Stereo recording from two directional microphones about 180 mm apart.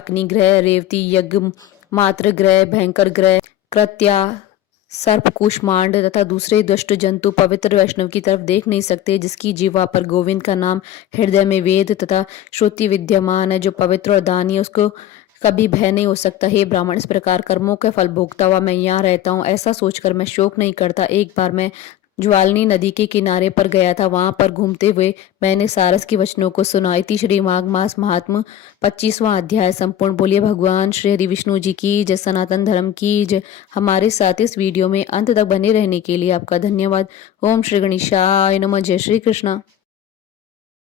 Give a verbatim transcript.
अग्नि ग्रह, रेवती यज्ञ, मातृ ग्रह, भयंकर ग्रह, कृत्या, सर्प, कुष्मांड तथा दूसरे दुष्ट जंतु पवित्र वैष्णव की तरफ देख नहीं सकते, जिसकी जीवा पर गोविंद का नाम, हृदय में वेद तथा श्रुति विद्यमान है, जो पवित्र और दानी है, उसको कभी भय नहीं हो सकता। हे ब्राह्मण, इस प्रकार कर्मों के फल भोगता हुआ मैं यहाँ रहता हूँ, ऐसा सोचकर मैं शोक नहीं करता। एक बार मैं ज्वालनी नदी के किनारे पर गया था। वहां पर घूमते हुए मैंने सारस के वचनों को सुना। इति श्री माघ मास महात्म पच्चीसवां अध्याय संपूर्ण। बोलिए भगवान श्री हरि विष्णु जी की जय, सनातन धर्म की जय। हमारे साथ इस वीडियो में अंत तक बने रहने के लिए आपका धन्यवाद। ओम श्री गणेशाय नमः। जय श्री कृष्णा।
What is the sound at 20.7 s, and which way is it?
Speech, 35° left (ahead or behind).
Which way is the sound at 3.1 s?
35° left (ahead or behind).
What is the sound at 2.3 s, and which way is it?
Speech, 35° left (ahead or behind).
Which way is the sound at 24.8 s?
35° left (ahead or behind).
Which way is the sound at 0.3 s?
35° left (ahead or behind).